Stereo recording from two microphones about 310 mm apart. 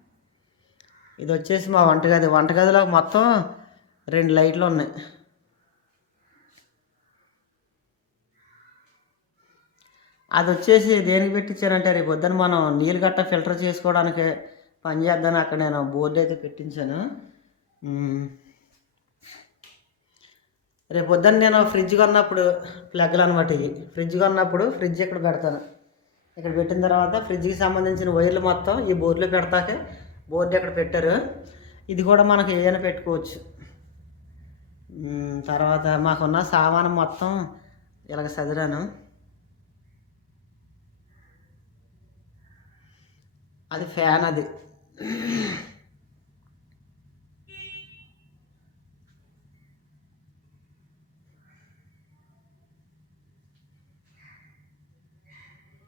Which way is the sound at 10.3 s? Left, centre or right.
Centre.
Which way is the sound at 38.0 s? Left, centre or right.
Centre.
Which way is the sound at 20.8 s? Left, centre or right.
Centre.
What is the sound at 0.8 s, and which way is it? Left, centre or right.
Speech, centre.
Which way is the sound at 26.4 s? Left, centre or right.
Centre.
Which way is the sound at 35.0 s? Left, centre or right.
Centre.